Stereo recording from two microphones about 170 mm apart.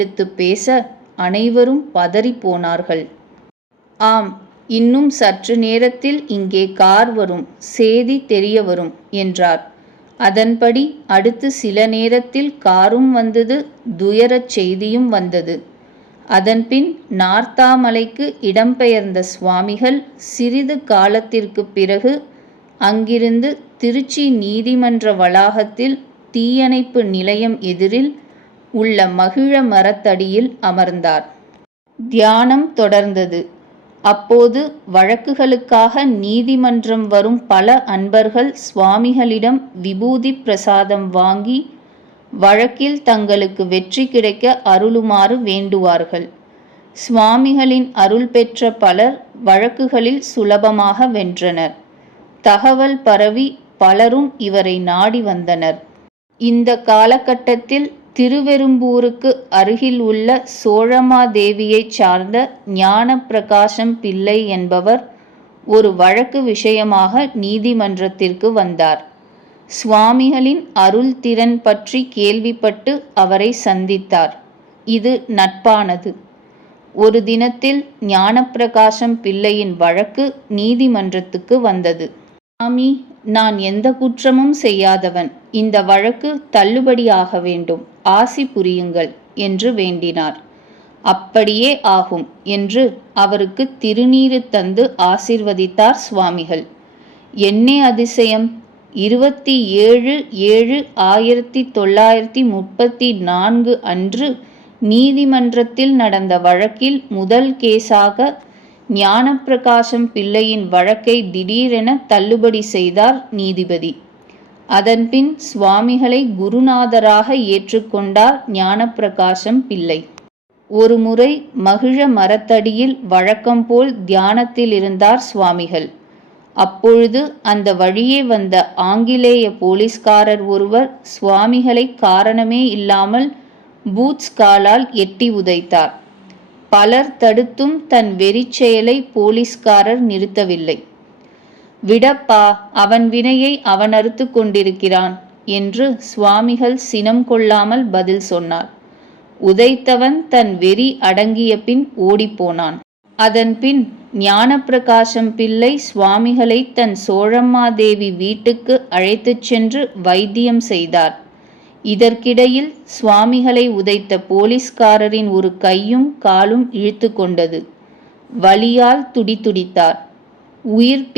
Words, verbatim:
எடுத்து பேச அனைவரும் பதறிப்போனார்கள். ஆம், இன்னும் சற்று நேரத்தில் இங்கே கார் வரும், சேதி தெரிய வரும் என்றார். அதன்படி அடுத்து சில நேரத்தில் காரும் வந்தது, துயரச் செய்தியும் வந்தது. அதன்பின் நார்த்தாமலைக்கு இடம்பெயர்ந்த சுவாமிகள் சிறிது காலத்திற்கு பிறகு அங்கிருந்து திருச்சி நீதிமன்ற வளாகத்தில் தீயணைப்பு நிலையம் எதிரில் உள்ள மகிழ மரத்தடியில் அமர்ந்தார். தியானம் தொடர்ந்தது. அப்போது வழக்குகளுக்காக நீதிமன்றம் வரும் பல அன்பர்கள் சுவாமிகளிடம் விபூதி பிரசாதம் வாங்கி வழக்கில் தங்களுக்கு வெற்றி கிடைக்க அருளுமாறு வேண்டுவார்கள். சுவாமிகளின் அருள் பெற்ற பலர் வழக்குகளில் சுலபமாக வென்றனர். தகவல் பரவி பலரும் இவரை நாடி வந்தனர். இந்த காலகட்டத்தில் திருவெரும்பூருக்கு அருகில் உள்ள சோழமாதேவியைச் சார்ந்த ஞானப்பிரகாசம் பிள்ளை என்பவர் ஒரு வழக்கு விஷயமாக நீதிமன்றத்திற்கு வந்தார். சுவாமிகளின் அருள் திறன் பற்றி கேள்விப்பட்டு அவரை சந்தித்தார். இது நட்பானது. ஒரு தினத்தில் ஞானப்பிரகாசம் பிள்ளையின் வழக்கு நீதிமன்றத்துக்கு வந்தது. சுவாமி, நான் எந்த குற்றமும் செய்யாதவன், இந்த வழக்கு தள்ளுபடியாக வேண்டும், ஆசி புரியுங்கள் என்று வேண்டினார். அப்படியே ஆகும் என்று அவருக்கு திருநீறு தந்து ஆசீர்வதித்தார் சுவாமிகள். என்னே அதிசயம்! இருபத்தி ஏழு ஏழு ஆயிரத்தி தொள்ளாயிரத்தி முப்பத்தி நான்கு அன்று நீதிமன்றத்தில் நடந்த வழக்கில் முதல் கேஸாக ஞானப்பிரகாசம் பிள்ளையின் வழக்கை திடீரென தள்ளுபடி செய்தார் நீதிபதி. அதன்பின் சுவாமிகளை குருநாதராக ஏற்றுக்கொண்டார் ஞானப்பிரகாசம் பிள்ளை. ஒரு முறை மகிழ மரத்தடியில் வழக்கம் போல் தியானத்தில் இருந்தார் சுவாமிகள். அப்பொழுது அந்த வழியே வந்த ஆங்கிலேய போலீஸ்காரர் ஒருவர் சுவாமிகளை காரணமே இல்லாமல் பூட்ஸ் காலால் எட்டி உதைத்தார். பலர் தடுத்தும் தன் வெறிச்செயலை போலீஸ்காரர் நிறுத்தவில்லை. விடப்பா, அவன் வினையை அவன் அறுத்து கொண்டிருக்கிறான் என்று சுவாமிகள் சினம் கொள்ளாமல் பதில் சொன்னார். உதைத்தவன் தன் வெறி அடங்கிய பின் ஓடிப்போனான். அதன்பின் ஞானப்பிரகாசம் பிள்ளை சுவாமிகளை தன் சோழம்மாதேவி வீட்டுக்கு அழைத்துச் சென்று வைத்தியம் செய்தார். இதற்கிடையில் சுவாமிகளை உதைத்த போலீஸ்காரரின் ஒரு கையும் காலும் இழுத்து கொண்டது. வலியால் துடிதுடித்தார். உயிர்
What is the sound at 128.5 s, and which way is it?
Speech, 45° right (ahead or behind).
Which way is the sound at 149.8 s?
45° right (ahead or behind).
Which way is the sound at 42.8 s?
45° right (ahead or behind).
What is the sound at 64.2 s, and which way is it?
A woman's voice, 45° right (ahead or behind).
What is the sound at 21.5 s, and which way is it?
A woman's voice, 50° right (ahead or behind).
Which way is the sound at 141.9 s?
40° right (ahead or behind).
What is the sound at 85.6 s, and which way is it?
A woman's voice, 45° right (ahead or behind).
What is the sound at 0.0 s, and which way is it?
A woman's voice, 50° right (ahead or behind).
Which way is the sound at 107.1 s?
40° right (ahead or behind).